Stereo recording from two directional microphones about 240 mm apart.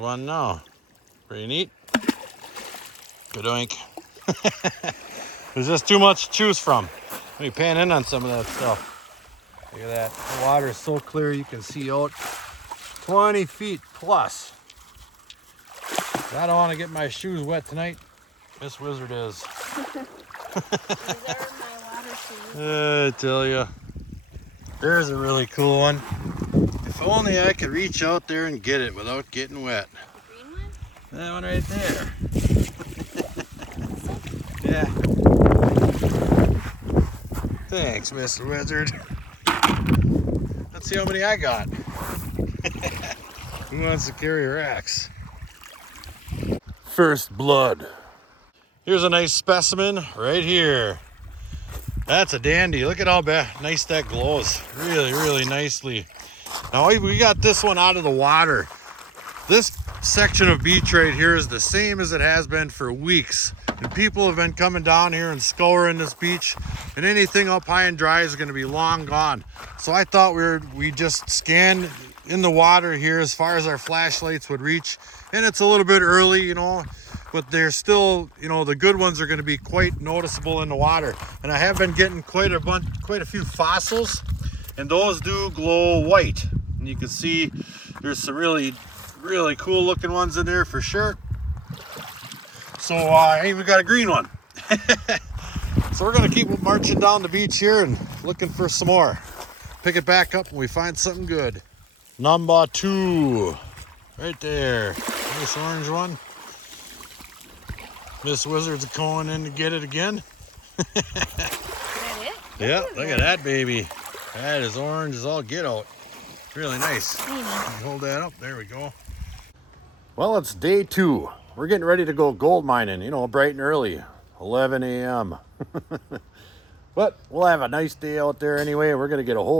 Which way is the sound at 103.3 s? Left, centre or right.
Centre.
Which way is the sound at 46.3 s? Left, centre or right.
Centre.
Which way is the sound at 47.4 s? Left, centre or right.
Right.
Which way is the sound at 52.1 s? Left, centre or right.
Centre.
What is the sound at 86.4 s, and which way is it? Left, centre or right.
Speech, centre.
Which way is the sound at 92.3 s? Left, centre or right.
Centre.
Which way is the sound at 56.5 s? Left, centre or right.
Centre.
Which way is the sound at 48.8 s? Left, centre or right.
Centre.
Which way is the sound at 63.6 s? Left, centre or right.
Centre.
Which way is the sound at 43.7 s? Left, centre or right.
Left.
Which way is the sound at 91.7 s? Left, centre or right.
Right.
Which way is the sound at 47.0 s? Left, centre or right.
Centre.